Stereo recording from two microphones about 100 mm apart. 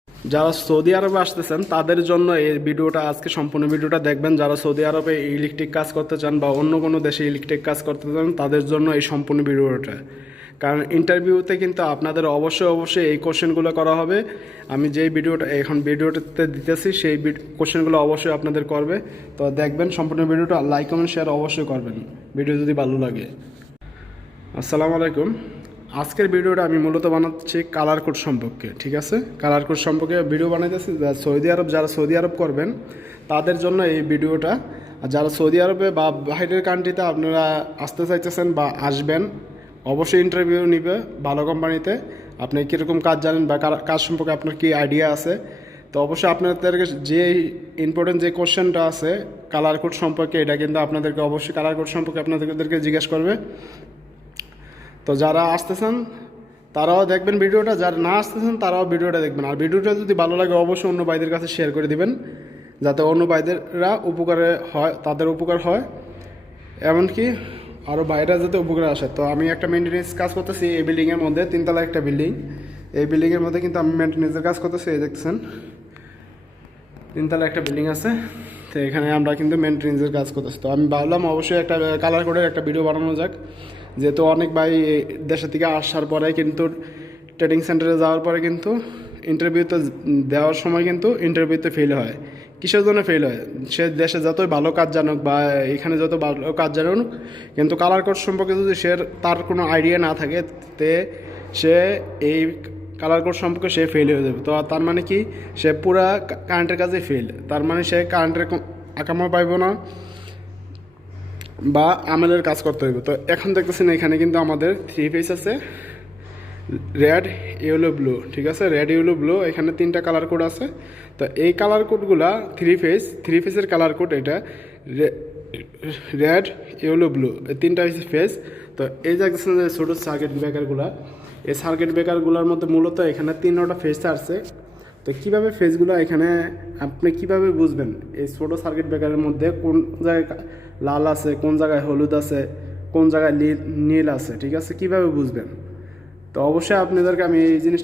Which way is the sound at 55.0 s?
35° right (ahead or behind).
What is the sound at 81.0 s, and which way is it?
A man's voice, 30° right (ahead or behind).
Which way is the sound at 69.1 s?
30° right (ahead or behind).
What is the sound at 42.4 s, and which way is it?
A man's voice, 35° right (ahead or behind).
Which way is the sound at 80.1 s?
50° right (ahead or behind).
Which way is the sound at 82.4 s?
65° right (ahead or behind).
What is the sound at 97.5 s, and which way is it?
A man's voice, 45° right (ahead or behind).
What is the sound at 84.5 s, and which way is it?
A man's voice, 40° right (ahead or behind).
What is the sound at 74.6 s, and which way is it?
A man's voice, 5° right (ahead or behind).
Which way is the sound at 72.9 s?
5° right (ahead or behind).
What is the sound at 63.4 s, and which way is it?
A man's voice, 40° right (ahead or behind).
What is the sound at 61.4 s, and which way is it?
A man's voice, 40° right (ahead or behind).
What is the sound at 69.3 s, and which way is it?
A man's voice, 10° right (ahead or behind).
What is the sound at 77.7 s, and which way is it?
A man's voice, 15° right (ahead or behind).